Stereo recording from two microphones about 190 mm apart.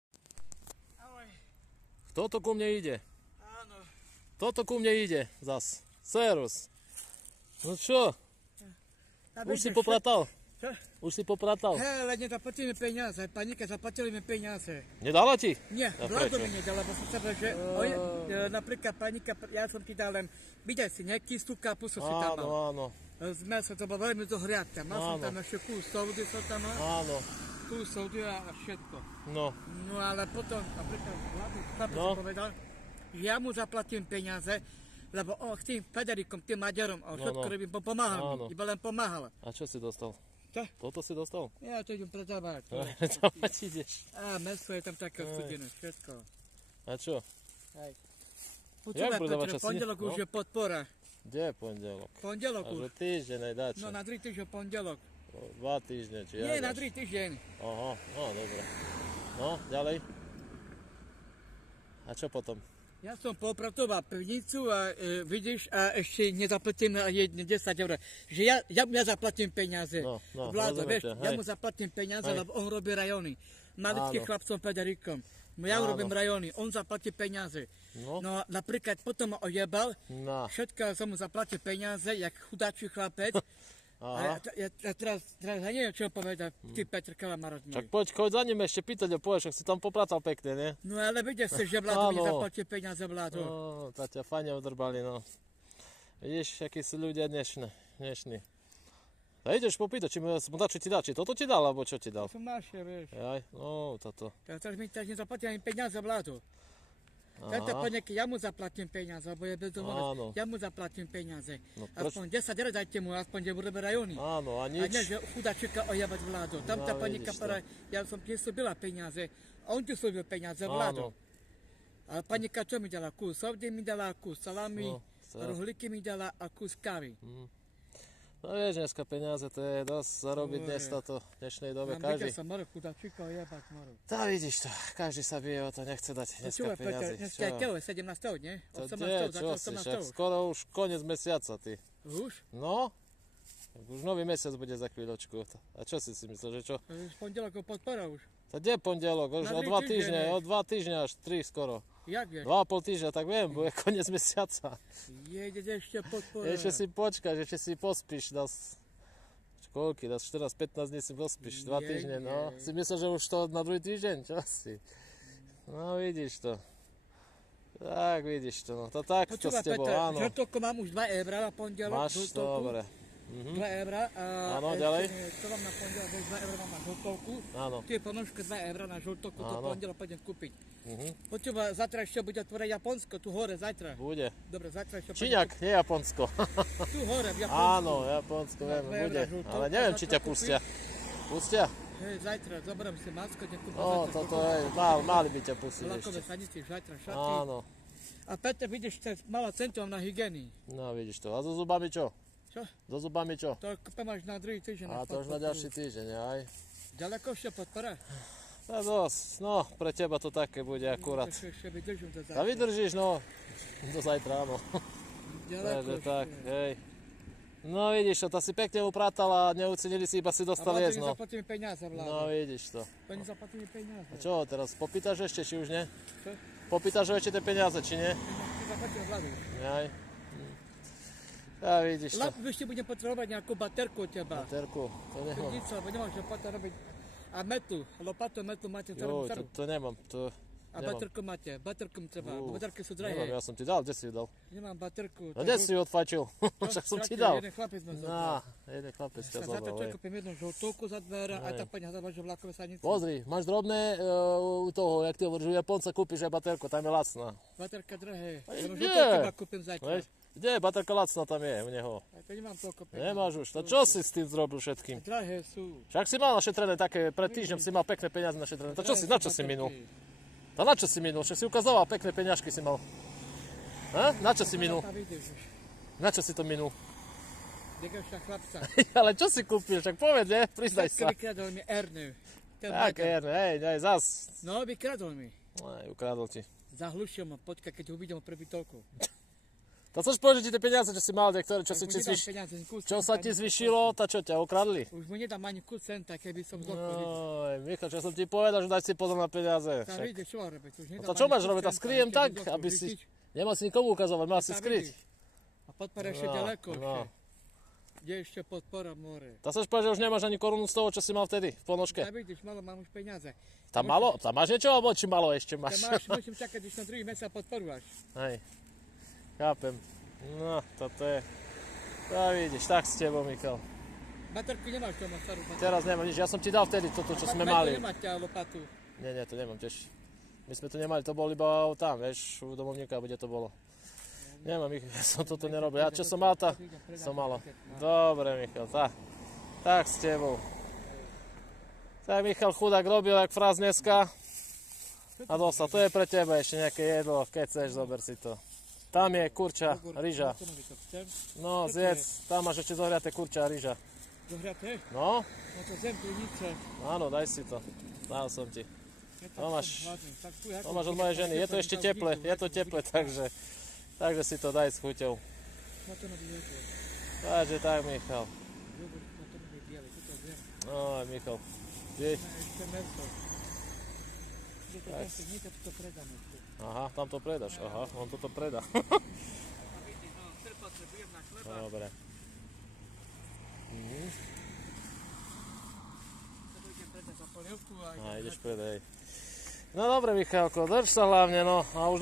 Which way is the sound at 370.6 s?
10° left (ahead or behind).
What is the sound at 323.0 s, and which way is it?
Speech, 10° left (ahead or behind).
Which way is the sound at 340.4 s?
55° left (ahead or behind).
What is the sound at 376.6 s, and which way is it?
Speech, 5° left (ahead or behind).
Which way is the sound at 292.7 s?
Centre (ahead or behind).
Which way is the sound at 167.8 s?
5° left (ahead or behind).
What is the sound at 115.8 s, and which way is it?
A man's voice, centre (ahead or behind).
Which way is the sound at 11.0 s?
5° right (ahead or behind).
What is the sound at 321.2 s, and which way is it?
Waves, 60° left (ahead or behind).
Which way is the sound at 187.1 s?
Centre (ahead or behind).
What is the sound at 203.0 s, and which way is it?
Speech, 10° left (ahead or behind).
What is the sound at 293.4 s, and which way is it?
Speech, 5° left (ahead or behind).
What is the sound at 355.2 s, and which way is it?
Speech, 60° left (ahead or behind).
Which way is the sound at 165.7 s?
10° left (ahead or behind).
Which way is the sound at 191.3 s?
20° left (ahead or behind).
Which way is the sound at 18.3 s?
10° right (ahead or behind).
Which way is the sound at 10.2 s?
10° right (ahead or behind).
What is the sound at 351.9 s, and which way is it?
Speech, centre (ahead or behind).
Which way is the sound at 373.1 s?
45° left (ahead or behind).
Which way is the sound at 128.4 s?
5° left (ahead or behind).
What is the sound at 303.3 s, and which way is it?
A man's voice, 20° left (ahead or behind).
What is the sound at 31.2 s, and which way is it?
Speech, 60° left (ahead or behind).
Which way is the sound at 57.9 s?
45° left (ahead or behind).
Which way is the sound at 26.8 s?
5° left (ahead or behind).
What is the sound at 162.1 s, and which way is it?
Speech, 15° left (ahead or behind).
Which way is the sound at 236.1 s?
60° left (ahead or behind).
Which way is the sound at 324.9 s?
65° left (ahead or behind).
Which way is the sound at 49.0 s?
Centre (ahead or behind).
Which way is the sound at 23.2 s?
10° right (ahead or behind).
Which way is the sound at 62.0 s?
Centre (ahead or behind).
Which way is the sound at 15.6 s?
55° left (ahead or behind).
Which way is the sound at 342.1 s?
10° left (ahead or behind).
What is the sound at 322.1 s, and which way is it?
A man's voice, 10° left (ahead or behind).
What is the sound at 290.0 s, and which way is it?
Speech, 20° left (ahead or behind).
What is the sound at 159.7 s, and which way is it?
Speech, 5° left (ahead or behind).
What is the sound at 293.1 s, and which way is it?
Speech, 15° left (ahead or behind).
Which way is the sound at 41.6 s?
30° left (ahead or behind).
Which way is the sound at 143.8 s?
5° left (ahead or behind).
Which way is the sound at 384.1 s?
60° left (ahead or behind).